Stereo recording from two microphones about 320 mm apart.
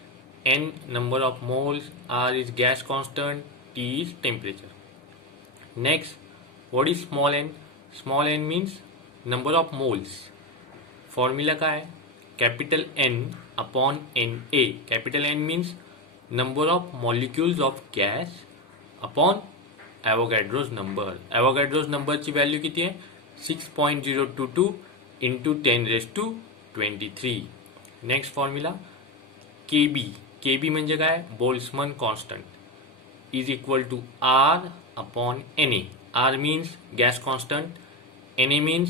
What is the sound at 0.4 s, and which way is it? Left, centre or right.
Speech, centre.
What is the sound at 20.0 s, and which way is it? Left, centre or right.
A man's voice, centre.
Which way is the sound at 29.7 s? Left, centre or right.
Centre.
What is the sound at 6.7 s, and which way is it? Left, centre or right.
A man's voice, centre.